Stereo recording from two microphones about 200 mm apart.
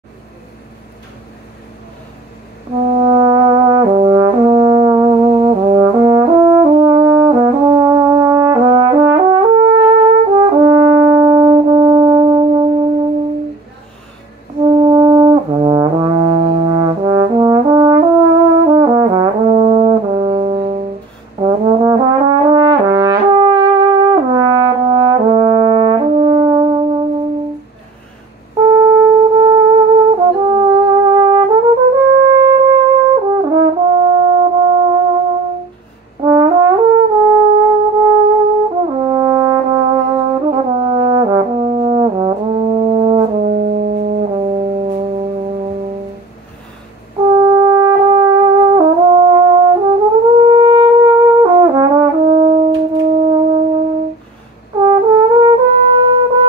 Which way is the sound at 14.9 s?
15° right (ahead or behind).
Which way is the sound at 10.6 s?
20° right (ahead or behind).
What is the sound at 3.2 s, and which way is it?
Brass instrument, 20° right (ahead or behind).